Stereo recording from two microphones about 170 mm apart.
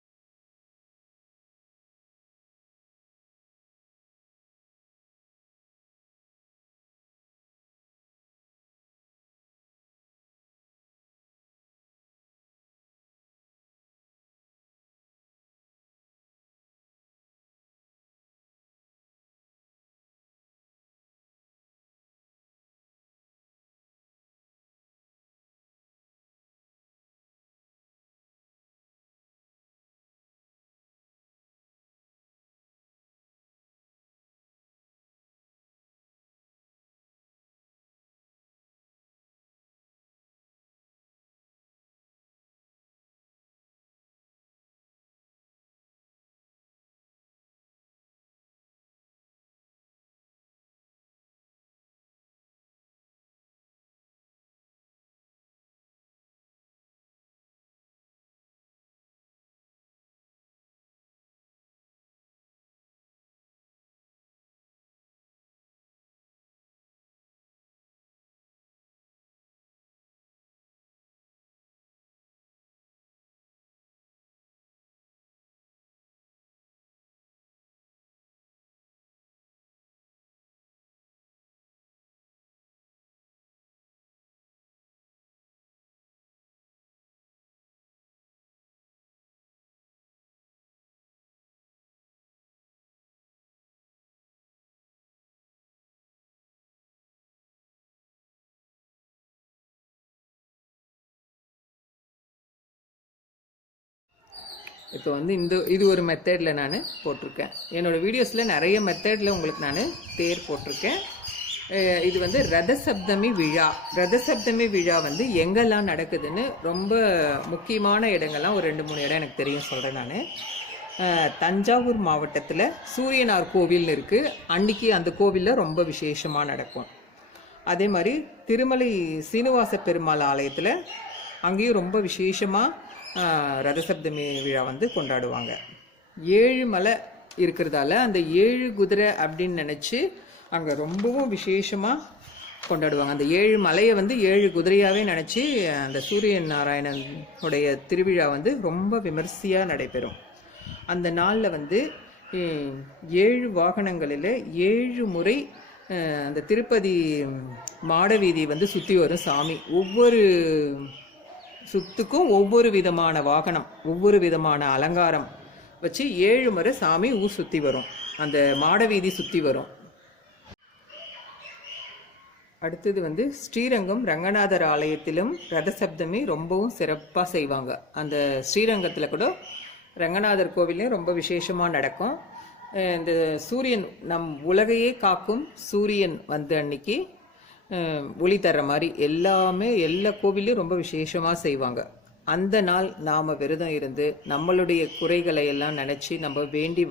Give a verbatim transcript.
இப்போ வந்து இந்த இது ஒரு மெத்தடில் நான் போட்டிருக்கேன். என்னோடய வீடியோஸில் நிறைய மெத்தடில் உங்களுக்கு நான் தேர் போட்டிருக்கேன். இது வந்து ரதசப்தமி விழா. ரதசப்தமி விழா வந்து எங்கெல்லாம் நடக்குதுன்னு ரொம்ப முக்கியமான இடங்கள்லாம் ஒரு ரெண்டு மூணு இடம் எனக்கு தெரியும் சொல்கிறேன் நான். தஞ்சாவூர் மாவட்டத்தில் சூரியனார் கோவில்னு இருக்குது. அன்றைக்கி அந்த கோவிலில் ரொம்ப விசேஷமாக நடக்கும். அதே மாதிரி திருமலை சீனிவாச பெருமாள் ஆலயத்தில் அங்கேயும் ரொம்ப விசேஷமாக ரதசப்தமி விழா வந்து கொண்டாடுவாங்க. ஏழு மலை இருக்கிறதால அந்த ஏழு குதிரை அப்படின்னு நினச்சி அங்கே ரொம்பவும் விசேஷமாக கொண்டாடுவாங்க. அந்த ஏழு மலையை வந்து ஏழு குதிரையாகவே நினச்சி அந்த சூரிய நாராயணனுடைய திருவிழா வந்து ரொம்ப விமர்சையாக நடைபெறும். அந்த நாளில் வந்து ஏழு வாகனங்களில் ஏழு முறை அந்த திருப்பதி மாடவீதி வந்து சுற்றி வரும் சாமி. ஒவ்வொரு சுத்துக்கும் ஒவ்வொரு விதமான வாகனம், ஒவ்வொரு விதமான அலங்காரம் வச்சு ஏழு முறை சாமி ஊர் சுற்றி வரும், அந்த மாடவீதி சுற்றி வரும். அடுத்தது வந்து ஸ்ரீரங்கம் ரங்கநாதர் ஆலயத்திலும் ரதசப்தமி ரொம்பவும் சிறப்பாக செய்வாங்க. அந்த ஸ்ரீரங்கத்தில் கூட ரங்கநாதர் கோவிலையும் ரொம்ப விசேஷமாக நடக்கும். இந்த சூரியன் நம் உலகையே காக்கும் சூரியன் வந்து அன்னைக்கு ஒளி தர்ற மாதிரி எல்லாமே எல்லா கோவிலையும் ரொம்ப விசேஷமாக செய்வாங்க. அந்த நாள் நாம் விரதம் இருந்து நம்மளுடைய குறைகளை எல்லாம் நினச்சி நம்ம வேண்டி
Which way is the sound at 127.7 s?
40° left (ahead or behind).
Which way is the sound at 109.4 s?
50° left (ahead or behind).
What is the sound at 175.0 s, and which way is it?
Speech, 45° left (ahead or behind).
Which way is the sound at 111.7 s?
50° left (ahead or behind).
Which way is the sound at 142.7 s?
55° left (ahead or behind).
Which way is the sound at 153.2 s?
50° left (ahead or behind).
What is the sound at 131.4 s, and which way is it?
A man's voice, 50° left (ahead or behind).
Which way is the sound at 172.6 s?
45° left (ahead or behind).